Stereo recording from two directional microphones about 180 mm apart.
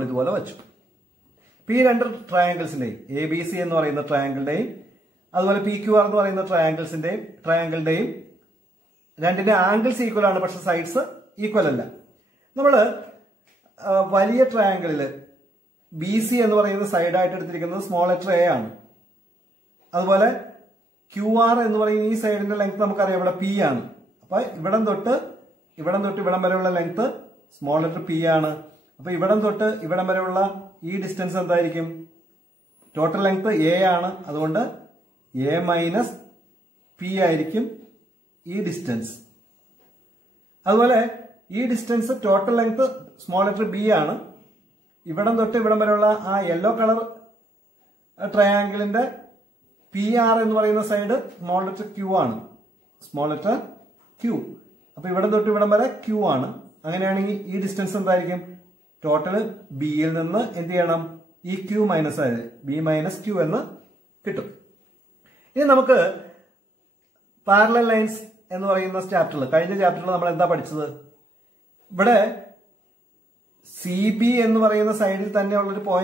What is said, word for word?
ഇതുപോലെ വെച്ചു. ഇപ്പൊ ഈ രണ്ട് ട്രയാങ്കിൾസിന്റെയും എ ബി സി എന്ന് പറയുന്ന ട്രയാങ്കിളിന്റെയും അതുപോലെ പി ക്യു ആർ എന്ന് പറയുന്ന ട്രയാങ്കിൾസിന്റെയും ട്രയാങ്കിളിന്റെയും രണ്ടിന്റെ ആംഗിൾസ് ഈക്വൽ ആണ്, പക്ഷെ സൈഡ്സ് ഈക്വൽ അല്ല. നമ്മള് വലിയ ട്രയാങ്കിളില് ബി സി എന്ന് പറയുന്ന സൈഡായിട്ട് എടുത്തിരിക്കുന്നത് സ്മോൾ ലെറ്റർ എ ആണ്. അതുപോലെ ക്യു ആർ എന്ന് പറയുന്ന ഈ സൈഡിന്റെ ലെങ്ത് നമുക്കറിയാം ഇവിടെ പി ആണ്. അപ്പൊ ഇവിടം തൊട്ട് ഇവിടം തൊട്ട് ഇവിടം വരെയുള്ള ലെങ്ത് സ്മോൾ ലെറ്റർ പി ആണ്. അപ്പൊ ഇവിടം തൊട്ട് ഇവിടം വരെയുള്ള ഈ ഡിസ്റ്റൻസ് എന്തായിരിക്കും? ടോട്ടൽ ലെങ്ത് എ ആണ്. അതുകൊണ്ട് എ മൈനസ് പി ആയിരിക്കും ഈ ഡിസ്റ്റൻസ്. അതുപോലെ ഈ distance total length small letter B ആണ്. ഇവിടം തൊട്ട് ഇവിടം വരെയുള്ള ആ യെല്ലോ കളർ ട്രയാങ്കിളിന്റെ പി ആർ എന്ന് പറയുന്ന സൈഡ് സ്മോൾ ലെറ്റർ ക്യൂ ആണ്, സ്മോൾ ലെറ്റർ ക്യൂ. അപ്പൊ ഇവിടം തൊട്ട് ഇവിടം വരെ ക്യൂ ആണ്. അങ്ങനെയാണെങ്കിൽ ഈ ഡിസ്റ്റൻസ് എന്തായിരിക്കും? ടോട്ടൽ ബിയിൽ നിന്ന് എന്ത് ചെയ്യണം? ഈ ക്യൂ മൈനസ് ആയത് ബി മൈനസ് ക്യൂ എന്ന് കിട്ടും. ഇനി നമുക്ക് പാരലൽ ലൈൻസ് എന്ന് പറയുന്ന ചാപ്റ്ററിൽ, കഴിഞ്ഞ ചാപ്റ്ററിൽ നമ്മൾ എന്താ പഠിച്ചത്? ഇവിടെ സി ബി എന്ന് പറയുന്ന സൈഡിൽ തന്നെ ഉള്ളൊരു പോയിന്റ്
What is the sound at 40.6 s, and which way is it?
Speech, 15° right (ahead or behind).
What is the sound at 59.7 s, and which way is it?
A man's voice, 15° right (ahead or behind).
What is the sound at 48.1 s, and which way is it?
Speech, 15° right (ahead or behind).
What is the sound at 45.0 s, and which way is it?
Speech, 20° right (ahead or behind).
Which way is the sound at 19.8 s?
15° right (ahead or behind).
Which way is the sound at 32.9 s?
15° right (ahead or behind).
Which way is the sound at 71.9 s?
15° right (ahead or behind).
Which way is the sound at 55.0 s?
20° right (ahead or behind).